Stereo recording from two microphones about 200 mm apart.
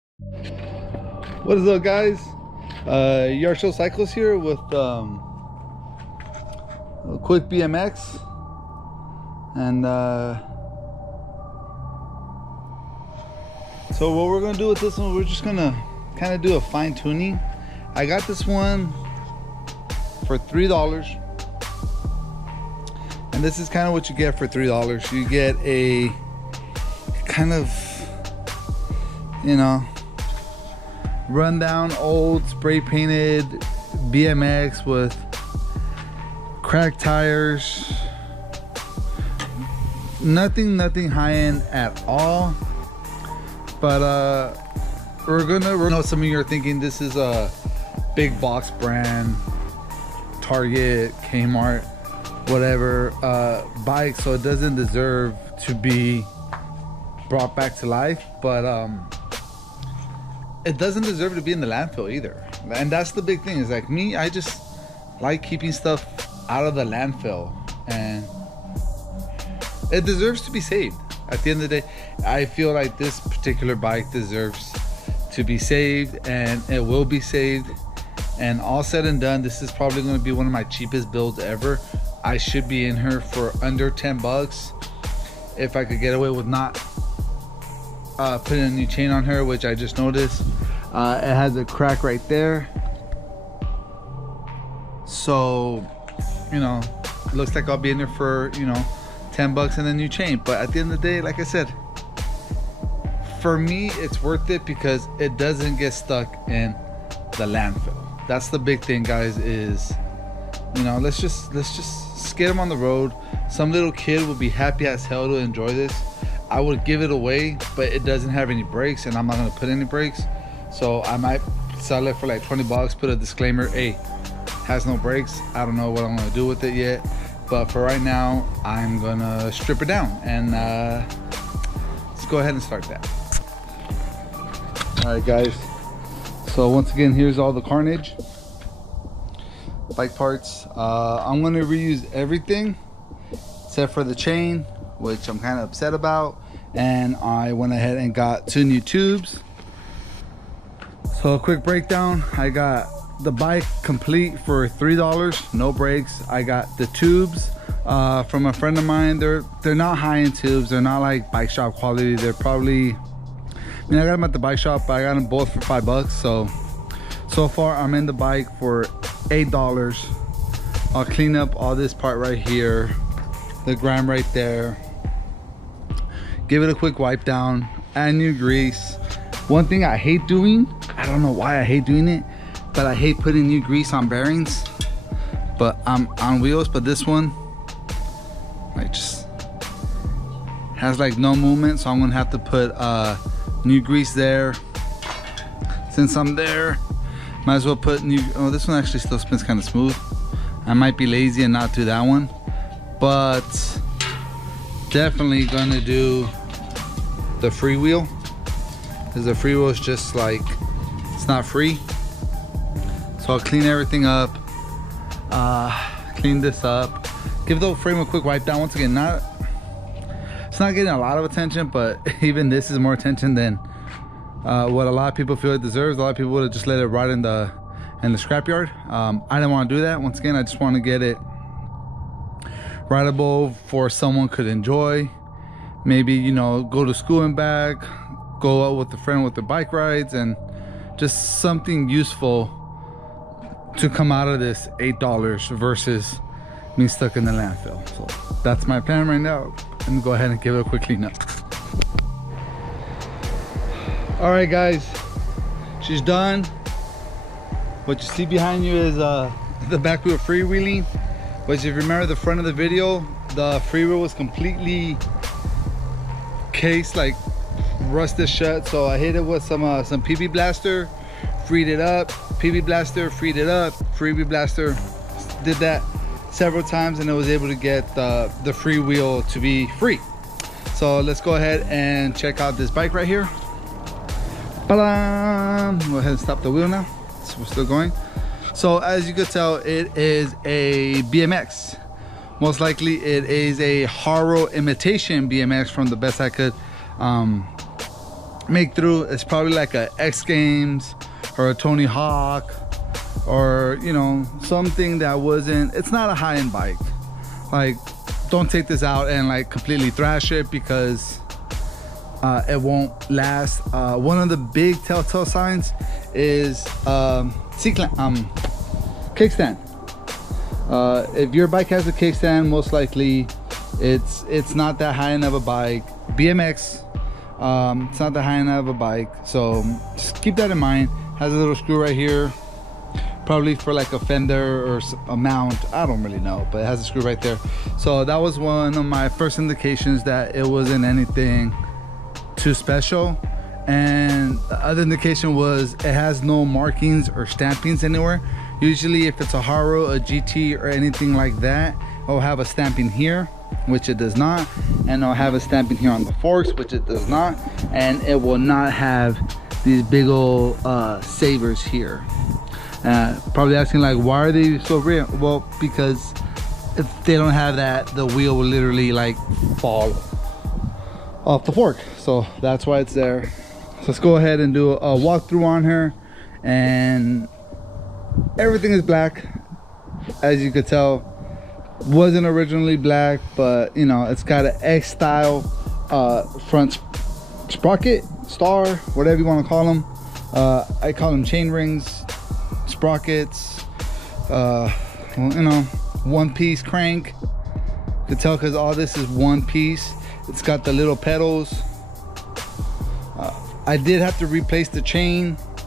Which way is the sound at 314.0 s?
10° left (ahead or behind).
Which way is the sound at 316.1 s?
Centre (ahead or behind).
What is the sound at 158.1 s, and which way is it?
A man's voice, centre (ahead or behind).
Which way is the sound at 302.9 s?
5° left (ahead or behind).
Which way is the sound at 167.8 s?
15° left (ahead or behind).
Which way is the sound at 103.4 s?
Centre (ahead or behind).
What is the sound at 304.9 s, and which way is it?
Speech, 10° left (ahead or behind).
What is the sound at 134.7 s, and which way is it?
Vehicle, centre (ahead or behind).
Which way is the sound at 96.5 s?
Centre (ahead or behind).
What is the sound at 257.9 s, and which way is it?
Speech, centre (ahead or behind).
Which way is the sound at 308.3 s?
10° left (ahead or behind).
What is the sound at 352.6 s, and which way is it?
Speech, centre (ahead or behind).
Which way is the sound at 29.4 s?
Centre (ahead or behind).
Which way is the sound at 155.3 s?
Centre (ahead or behind).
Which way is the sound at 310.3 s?
5° left (ahead or behind).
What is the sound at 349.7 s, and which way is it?
Speech, 10° left (ahead or behind).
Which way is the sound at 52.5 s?
Centre (ahead or behind).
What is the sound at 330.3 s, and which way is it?
Speech, centre (ahead or behind).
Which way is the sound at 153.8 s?
10° left (ahead or behind).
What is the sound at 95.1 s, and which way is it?
A man's voice, centre (ahead or behind).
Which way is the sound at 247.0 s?
15° left (ahead or behind).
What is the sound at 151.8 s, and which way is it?
A man's voice, centre (ahead or behind).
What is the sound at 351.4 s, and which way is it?
Speech, 10° left (ahead or behind).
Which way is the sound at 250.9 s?
Centre (ahead or behind).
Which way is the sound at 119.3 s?
Centre (ahead or behind).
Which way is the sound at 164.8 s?
Centre (ahead or behind).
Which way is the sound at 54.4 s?
10° left (ahead or behind).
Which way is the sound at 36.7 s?
5° left (ahead or behind).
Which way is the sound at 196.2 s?
Centre (ahead or behind).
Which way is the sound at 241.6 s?
30° right (ahead or behind).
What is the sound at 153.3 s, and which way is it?
A man's voice, centre (ahead or behind).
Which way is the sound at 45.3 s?
Centre (ahead or behind).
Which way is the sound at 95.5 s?
Centre (ahead or behind).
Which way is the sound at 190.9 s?
Centre (ahead or behind).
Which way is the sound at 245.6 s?
75° right (ahead or behind).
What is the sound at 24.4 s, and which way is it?
Speech, centre (ahead or behind).